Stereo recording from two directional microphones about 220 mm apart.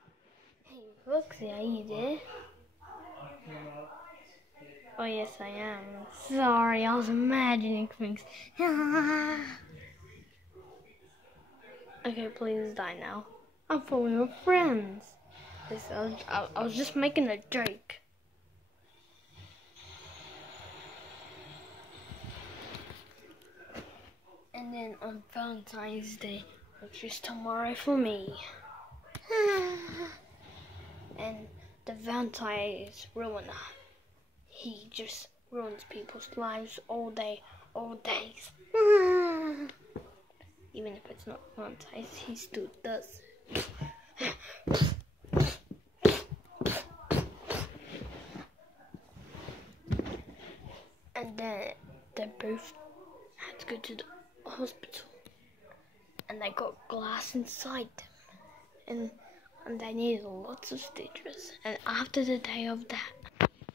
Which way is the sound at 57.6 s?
10° right (ahead or behind).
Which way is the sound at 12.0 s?
Centre (ahead or behind).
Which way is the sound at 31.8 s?
5° right (ahead or behind).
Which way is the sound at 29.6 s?
15° right (ahead or behind).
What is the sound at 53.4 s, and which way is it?
Whispering, centre (ahead or behind).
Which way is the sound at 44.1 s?
5° right (ahead or behind).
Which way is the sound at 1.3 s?
10° right (ahead or behind).